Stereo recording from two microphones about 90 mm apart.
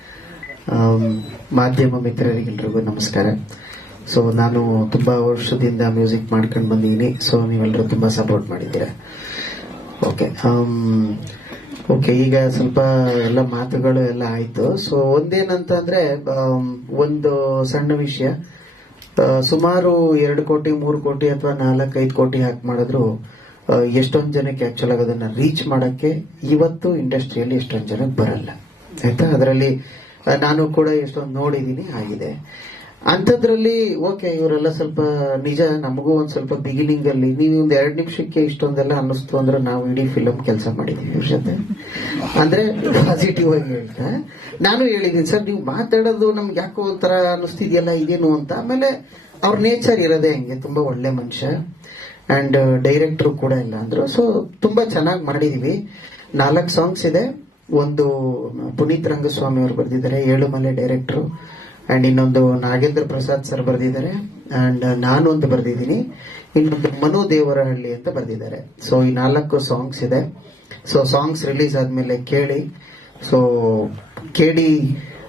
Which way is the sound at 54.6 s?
35° left (ahead or behind).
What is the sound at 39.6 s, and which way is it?
Speech, 35° left (ahead or behind).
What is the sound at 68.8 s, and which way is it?
Speech, 40° left (ahead or behind).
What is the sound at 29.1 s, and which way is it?
Speech, 35° left (ahead or behind).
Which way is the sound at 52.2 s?
35° left (ahead or behind).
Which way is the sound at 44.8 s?
35° left (ahead or behind).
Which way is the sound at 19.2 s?
35° left (ahead or behind).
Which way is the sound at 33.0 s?
35° left (ahead or behind).